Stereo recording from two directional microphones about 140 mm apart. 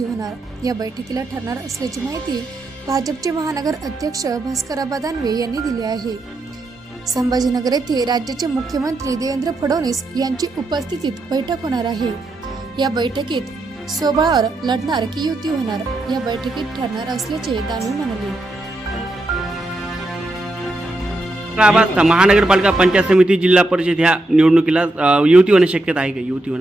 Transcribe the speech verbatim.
होणार. या बैठकीला ठरणार असल्याची माहिती भाजपचे महानगर अध्यक्ष भास्करआबा दानवे यांनी दिली आहे. संभाजीनगर येथे राज्याचे मुख्यमंत्री देवेंद्र फडणवीस यांची उपस्थितीत बैठक होणार आहे. या बैठकीत स्वबळावर लढणार की युती होणार या बैठकीत ठरणार असल्याचे दानवे म्हणाले. महानगरपालिका पंचायत समिती जिल्हा परिषद ह्या निवडणुकीला युती होण्याची शक्यता आहे का? युती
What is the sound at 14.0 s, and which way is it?
A woman's voice, 30° right (ahead or behind).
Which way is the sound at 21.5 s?
5° right (ahead or behind).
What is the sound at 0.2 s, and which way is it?
Speech, 25° right (ahead or behind).